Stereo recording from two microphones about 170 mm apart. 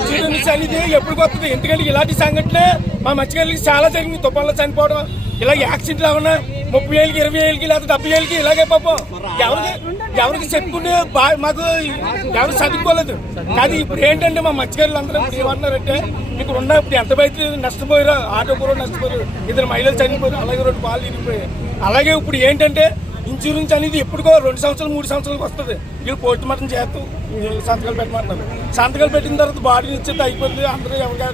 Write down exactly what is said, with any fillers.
అనేది ఎప్పుడు కొత్తది, ఎందుకంటే ఇలాంటి సంఘటన మా మత్స్యకారులకి చాలా జరిగింది. తుఫాన్లో చనిపోవడం, ఇలా యాక్సిడెంట్లు ఏమన్నా ముప్పై ఏళ్ళకి ఇరవై ఏళ్ళకి లేదా డెబ్బై ఏళ్ళకి ఇలాగే పాపం ఎవరికి ఎవరికి చెప్పుకునే మాకు ఎవరు చదువుకోలేదు. కానీ ఇప్పుడు ఏంటంటే మా మత్స్యకారులు అందరూ ఇప్పుడు ఏమన్నారంటే ఇక్కడ ఉన్న ఇప్పుడు ఎంత బయట నష్టపోయారో, ఆటో కూడా నష్టపోయారు, ఇద్దరు మహిళలు చనిపోయారు, అలాగే రెండు పాలు ఇరిగిపోయాయి. అలాగే ఇప్పుడు ఏంటంటే ఇన్సూరెన్స్ అనేది ఎప్పుడుకో రెండు సంవత్సరాలు మూడు సంవత్సరాలకు వస్తుంది. వీళ్ళు పోస్ట్ మార్టం చేస్తూ సంతకాలు పెట్టమంటున్నారు. సంతకాలు పెట్టిన తర్వాత బాడీ ఇచ్చేది అయిపోతుంది. అందరూ ఎవరు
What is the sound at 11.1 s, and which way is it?
A man's voice, 5° left (ahead or behind).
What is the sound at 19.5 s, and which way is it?
Speech, 5° left (ahead or behind).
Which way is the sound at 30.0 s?
10° left (ahead or behind).